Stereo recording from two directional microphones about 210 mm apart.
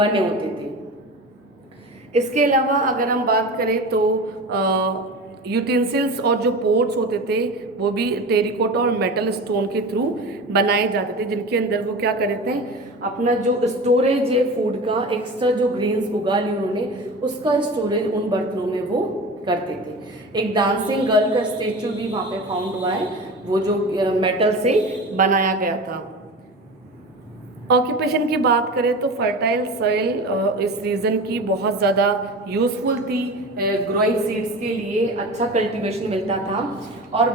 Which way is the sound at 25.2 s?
40° right (ahead or behind).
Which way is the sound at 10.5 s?
50° right (ahead or behind).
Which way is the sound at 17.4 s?
20° right (ahead or behind).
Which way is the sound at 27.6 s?
50° right (ahead or behind).